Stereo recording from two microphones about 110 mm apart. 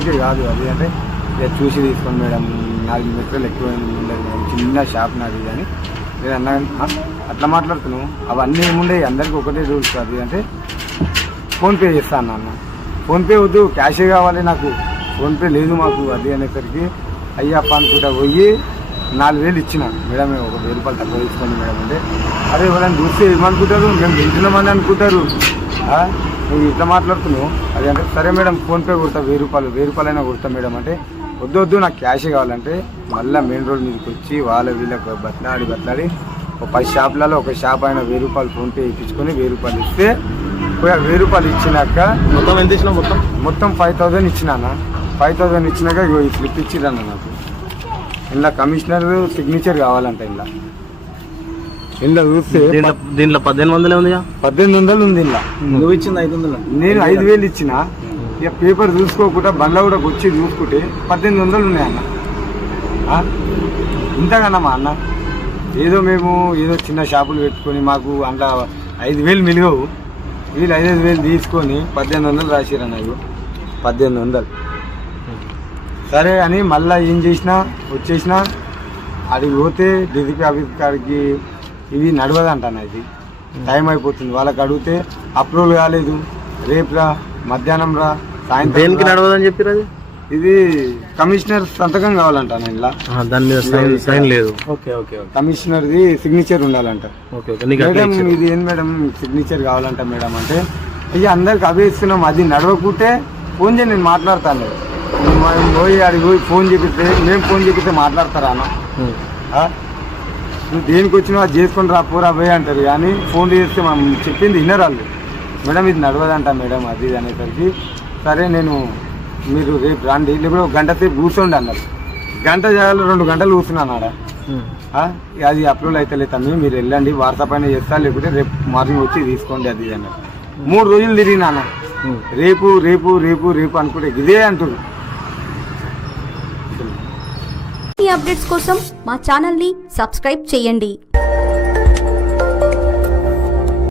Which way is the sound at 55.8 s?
Centre (ahead or behind).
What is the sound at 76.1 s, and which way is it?
A man's voice, 10° left (ahead or behind).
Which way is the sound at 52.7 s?
10° right (ahead or behind).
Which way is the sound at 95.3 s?
60° left (ahead or behind).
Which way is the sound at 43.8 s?
5° left (ahead or behind).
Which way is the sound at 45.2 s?
Centre (ahead or behind).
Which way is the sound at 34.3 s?
5° left (ahead or behind).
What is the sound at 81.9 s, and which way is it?
A man's voice, 20° left (ahead or behind).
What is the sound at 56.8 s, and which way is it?
A man's voice, 20° left (ahead or behind).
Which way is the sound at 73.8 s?
30° left (ahead or behind).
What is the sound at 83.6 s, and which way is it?
A man's voice, 25° left (ahead or behind).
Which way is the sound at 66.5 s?
15° left (ahead or behind).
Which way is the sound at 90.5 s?
Centre (ahead or behind).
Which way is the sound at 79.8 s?
20° left (ahead or behind).